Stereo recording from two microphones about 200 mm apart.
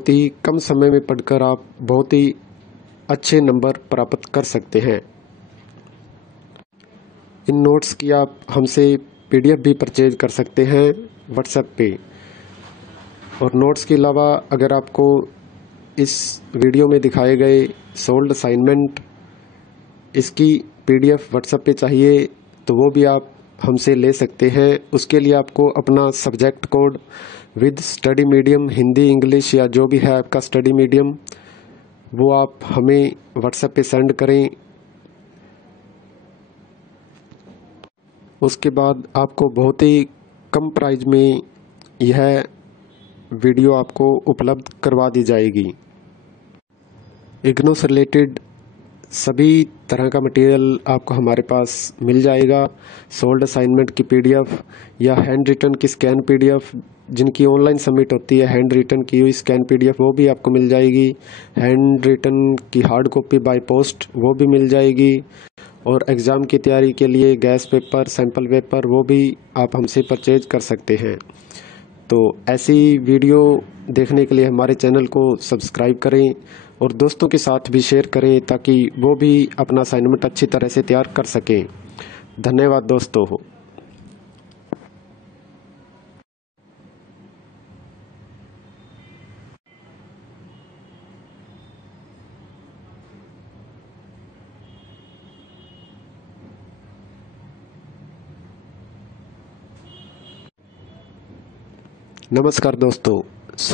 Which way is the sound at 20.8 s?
55° left (ahead or behind).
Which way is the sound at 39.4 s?
50° left (ahead or behind).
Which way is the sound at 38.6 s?
60° left (ahead or behind).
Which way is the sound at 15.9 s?
55° left (ahead or behind).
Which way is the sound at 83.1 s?
45° left (ahead or behind).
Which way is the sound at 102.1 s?
55° left (ahead or behind).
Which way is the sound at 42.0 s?
55° left (ahead or behind).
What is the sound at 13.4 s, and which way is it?
Speech, 45° left (ahead or behind).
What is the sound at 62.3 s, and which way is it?
Speech, 55° left (ahead or behind).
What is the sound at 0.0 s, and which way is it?
A man's voice, 55° left (ahead or behind).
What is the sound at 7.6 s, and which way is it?
Speech, 50° left (ahead or behind).